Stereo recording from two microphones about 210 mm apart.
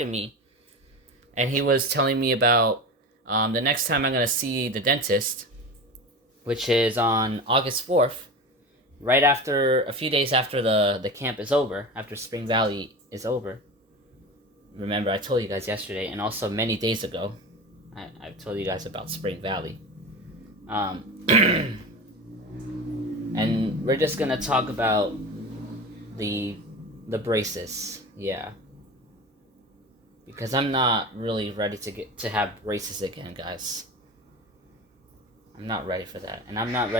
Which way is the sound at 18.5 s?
10° right (ahead or behind).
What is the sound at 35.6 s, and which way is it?
Speech, 20° right (ahead or behind).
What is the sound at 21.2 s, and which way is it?
Speech, 30° right (ahead or behind).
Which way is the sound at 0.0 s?
30° right (ahead or behind).